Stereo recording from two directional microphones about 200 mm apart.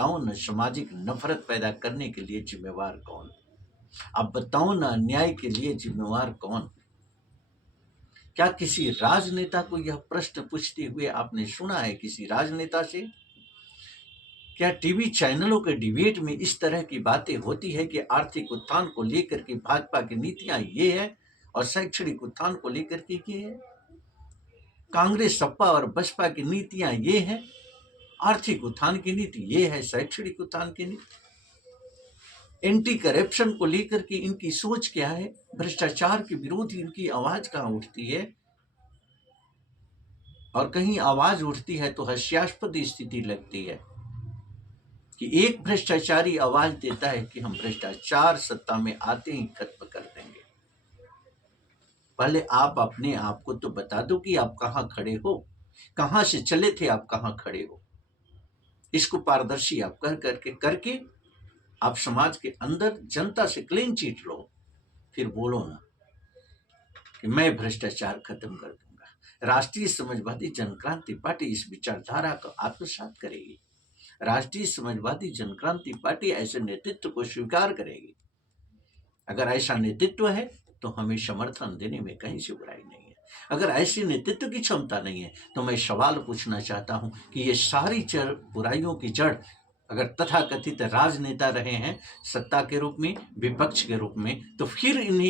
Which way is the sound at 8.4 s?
10° right (ahead or behind).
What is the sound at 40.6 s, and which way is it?
Speech, 5° right (ahead or behind).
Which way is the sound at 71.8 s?
10° right (ahead or behind).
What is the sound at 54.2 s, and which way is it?
Speech, 10° right (ahead or behind).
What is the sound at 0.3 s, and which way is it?
Speech, 5° right (ahead or behind).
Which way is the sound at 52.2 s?
10° right (ahead or behind).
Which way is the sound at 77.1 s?
5° right (ahead or behind).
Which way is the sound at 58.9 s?
10° right (ahead or behind).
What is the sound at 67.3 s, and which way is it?
Speech, 10° right (ahead or behind).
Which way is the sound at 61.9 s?
10° right (ahead or behind).